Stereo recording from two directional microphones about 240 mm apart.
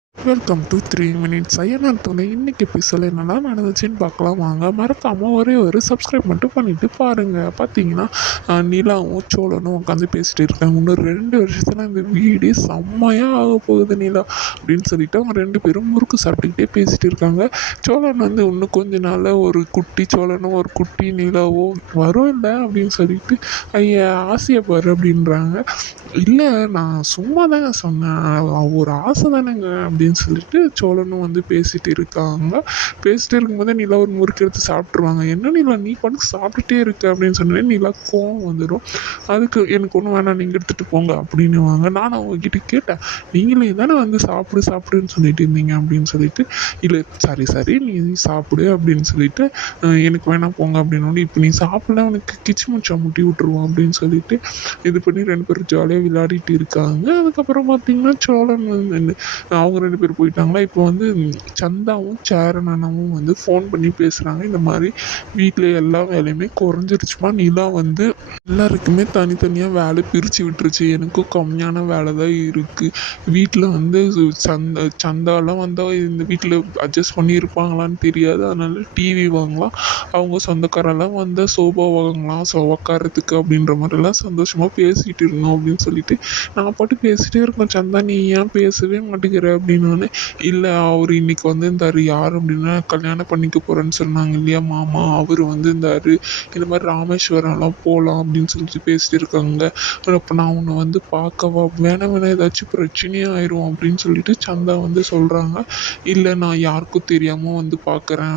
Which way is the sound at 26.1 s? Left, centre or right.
Right.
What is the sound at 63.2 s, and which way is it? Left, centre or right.
Speech, right.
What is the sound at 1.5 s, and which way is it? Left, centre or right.
Speech, right.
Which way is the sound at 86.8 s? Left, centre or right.
Right.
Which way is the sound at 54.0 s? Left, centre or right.
Right.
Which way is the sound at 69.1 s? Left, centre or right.
Right.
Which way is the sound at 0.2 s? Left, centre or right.
Right.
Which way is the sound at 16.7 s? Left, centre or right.
Right.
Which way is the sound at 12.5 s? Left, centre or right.
Right.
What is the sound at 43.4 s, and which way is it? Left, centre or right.
Speech, right.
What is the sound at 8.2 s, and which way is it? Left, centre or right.
Speech, right.